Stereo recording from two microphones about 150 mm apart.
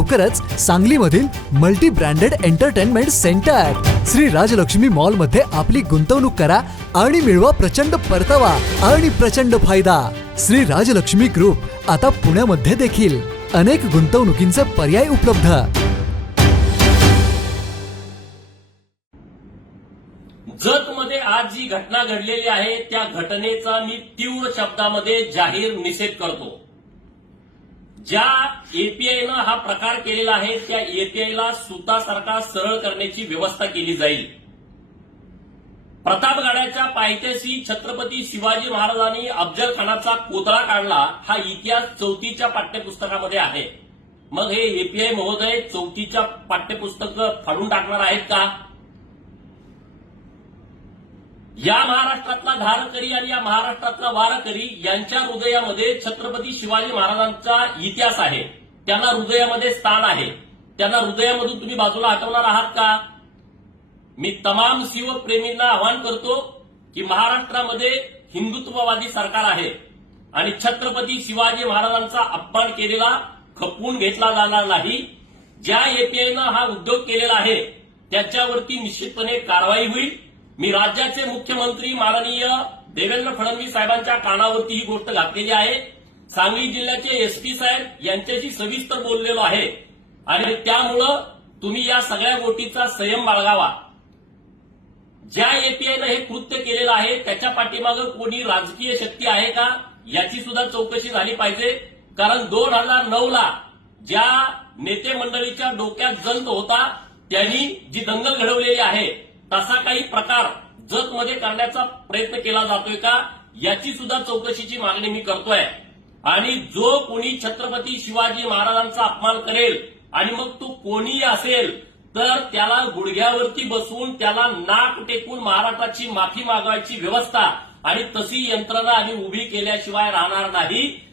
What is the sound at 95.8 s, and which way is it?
A man's voice, 10° right (ahead or behind).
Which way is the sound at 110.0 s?
10° right (ahead or behind).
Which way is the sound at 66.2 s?
10° right (ahead or behind).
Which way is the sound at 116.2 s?
40° right (ahead or behind).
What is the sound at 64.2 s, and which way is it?
A man's voice, 10° right (ahead or behind).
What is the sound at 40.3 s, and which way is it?
Speech, 15° right (ahead or behind).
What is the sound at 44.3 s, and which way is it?
A man's voice, 10° right (ahead or behind).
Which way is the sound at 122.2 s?
10° right (ahead or behind).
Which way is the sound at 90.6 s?
10° right (ahead or behind).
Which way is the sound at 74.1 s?
10° right (ahead or behind).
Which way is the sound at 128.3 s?
10° right (ahead or behind).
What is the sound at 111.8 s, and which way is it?
A man's voice, 10° right (ahead or behind).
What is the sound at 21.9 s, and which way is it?
Speech, 10° right (ahead or behind).